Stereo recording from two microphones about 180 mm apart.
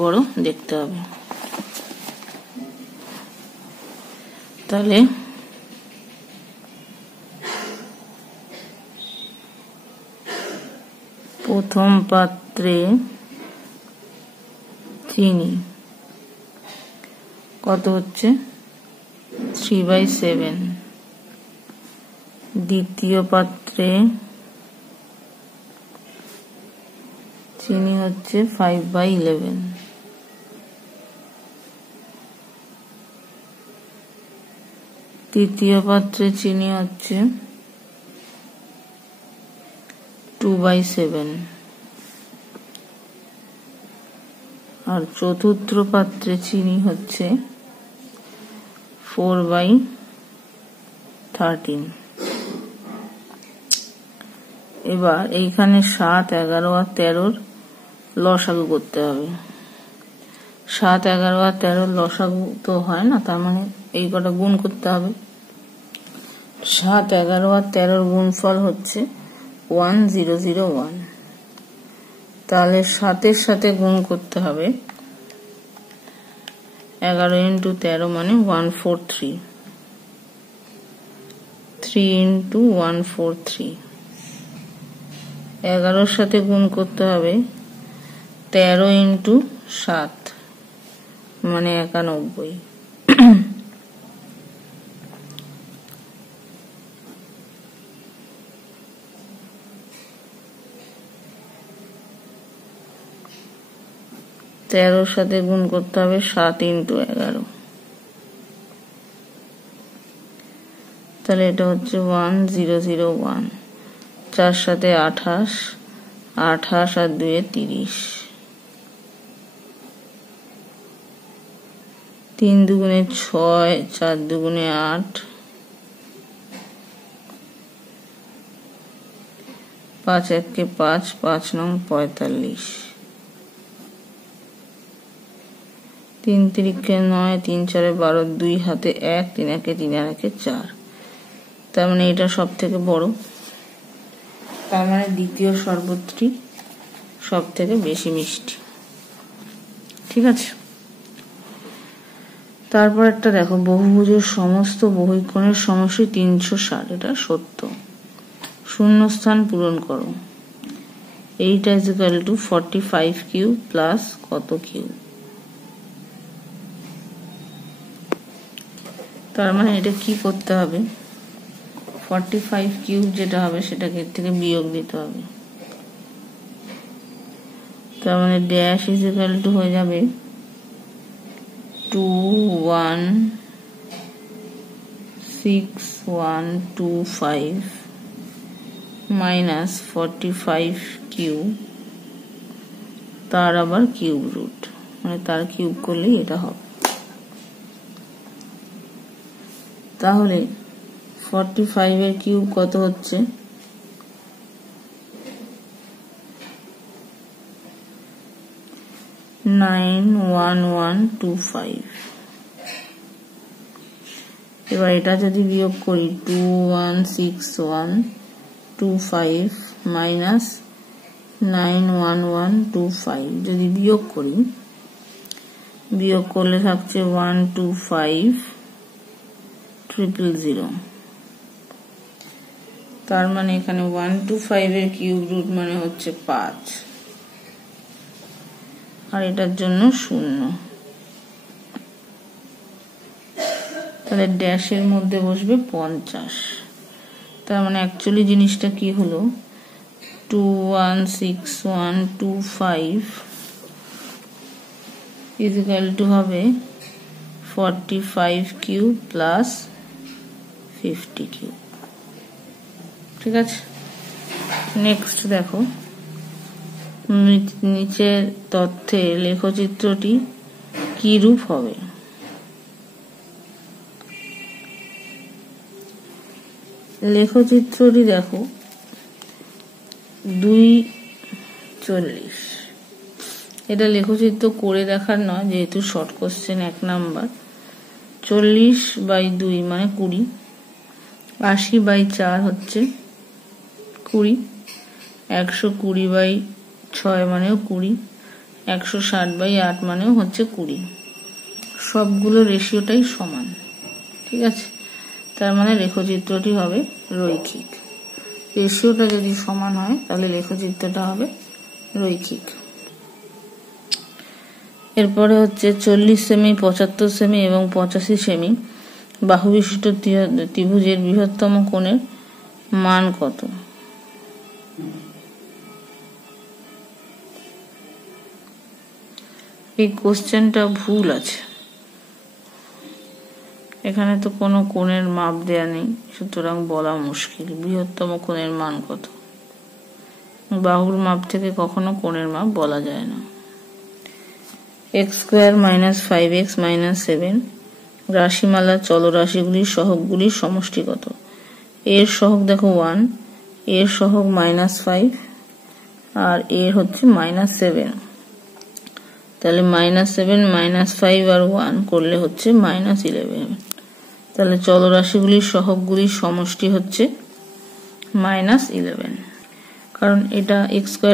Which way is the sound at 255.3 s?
10° right (ahead or behind).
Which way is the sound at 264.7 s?
10° left (ahead or behind).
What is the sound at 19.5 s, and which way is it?
A woman's voice, centre (ahead or behind).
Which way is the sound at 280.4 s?
10° left (ahead or behind).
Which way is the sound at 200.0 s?
15° left (ahead or behind).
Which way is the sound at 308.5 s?
15° left (ahead or behind).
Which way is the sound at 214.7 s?
15° left (ahead or behind).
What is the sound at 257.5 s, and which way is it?
Speech, centre (ahead or behind).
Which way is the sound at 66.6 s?
30° left (ahead or behind).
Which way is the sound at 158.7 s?
5° left (ahead or behind).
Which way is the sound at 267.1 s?
5° left (ahead or behind).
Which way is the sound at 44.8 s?
10° left (ahead or behind).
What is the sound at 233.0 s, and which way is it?
A woman's voice, 15° left (ahead or behind).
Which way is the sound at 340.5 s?
Centre (ahead or behind).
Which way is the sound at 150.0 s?
Centre (ahead or behind).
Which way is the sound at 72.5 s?
15° left (ahead or behind).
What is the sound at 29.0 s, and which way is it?
Speech, centre (ahead or behind).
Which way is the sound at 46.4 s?
10° right (ahead or behind).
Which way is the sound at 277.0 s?
15° left (ahead or behind).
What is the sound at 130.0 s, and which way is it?
Speech, 5° left (ahead or behind).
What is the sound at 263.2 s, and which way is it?
Speech, centre (ahead or behind).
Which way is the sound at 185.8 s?
5° right (ahead or behind).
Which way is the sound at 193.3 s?
5° left (ahead or behind).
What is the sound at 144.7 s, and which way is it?
A woman's voice, 5° left (ahead or behind).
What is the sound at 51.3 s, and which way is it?
A woman's voice, 10° left (ahead or behind).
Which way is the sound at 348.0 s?
5° left (ahead or behind).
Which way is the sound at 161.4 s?
5° left (ahead or behind).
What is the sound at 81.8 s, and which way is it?
Speech, 5° left (ahead or behind).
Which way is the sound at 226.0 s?
10° left (ahead or behind).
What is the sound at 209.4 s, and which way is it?
Speech, 10° left (ahead or behind).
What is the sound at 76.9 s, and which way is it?
Speech, 5° right (ahead or behind).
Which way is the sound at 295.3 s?
5° left (ahead or behind).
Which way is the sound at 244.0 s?
5° left (ahead or behind).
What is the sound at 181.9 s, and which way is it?
Speech, 5° right (ahead or behind).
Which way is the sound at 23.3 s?
10° left (ahead or behind).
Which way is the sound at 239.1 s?
5° left (ahead or behind).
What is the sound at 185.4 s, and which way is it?
Speech, 10° right (ahead or behind).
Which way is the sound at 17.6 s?
10° right (ahead or behind).